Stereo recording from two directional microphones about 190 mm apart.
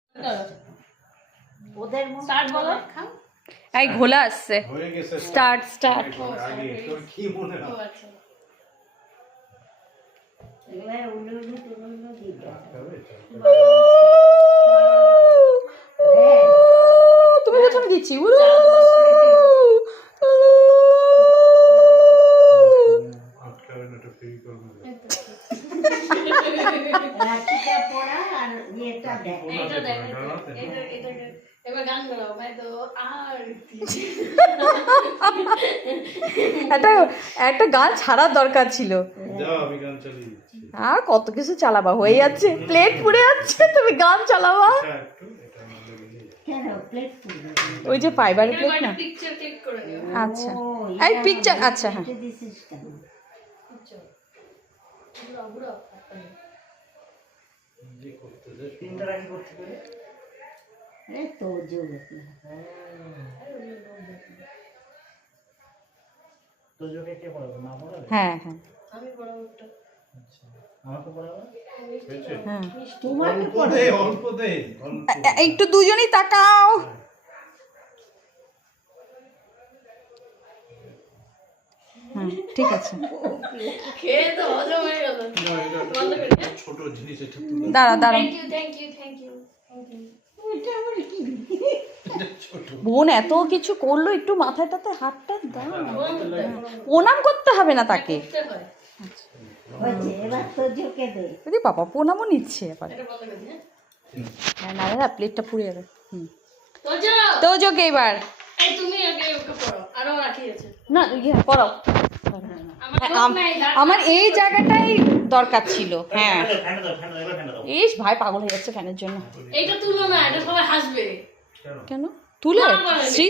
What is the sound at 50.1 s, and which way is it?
A woman's voice, 15° left (ahead or behind).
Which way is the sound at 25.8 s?
15° left (ahead or behind).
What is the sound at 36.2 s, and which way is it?
Speech, 20° left (ahead or behind).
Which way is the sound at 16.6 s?
15° left (ahead or behind).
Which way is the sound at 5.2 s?
15° left (ahead or behind).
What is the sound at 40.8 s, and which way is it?
Speech, 15° left (ahead or behind).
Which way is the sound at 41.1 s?
20° left (ahead or behind).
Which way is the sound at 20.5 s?
10° left (ahead or behind).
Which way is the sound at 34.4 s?
20° left (ahead or behind).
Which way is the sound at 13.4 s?
40° left (ahead or behind).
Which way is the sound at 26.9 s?
20° left (ahead or behind).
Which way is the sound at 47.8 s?
15° left (ahead or behind).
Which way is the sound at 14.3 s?
35° left (ahead or behind).